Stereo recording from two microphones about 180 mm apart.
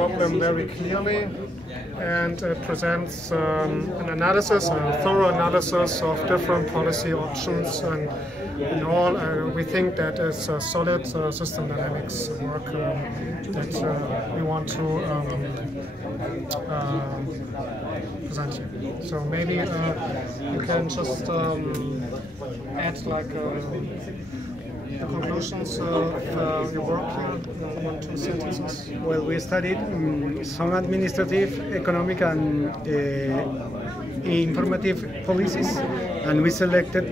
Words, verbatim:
problem very clearly and it presents um, an analysis, a thorough analysis of different policy options, and in all uh, we think that it's a solid uh, system dynamics work uh, that uh, we want to um, uh, present here. So maybe uh, you can just um, add like uh, the conclusions of uh, your work here, one, two sentences. Well, we studied um, some administrative, economic and uh, informative policies, and we selected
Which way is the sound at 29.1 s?
5° left (ahead or behind).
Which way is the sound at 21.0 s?
25° right (ahead or behind).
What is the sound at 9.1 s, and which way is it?
Speech, centre (ahead or behind).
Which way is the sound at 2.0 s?
5° left (ahead or behind).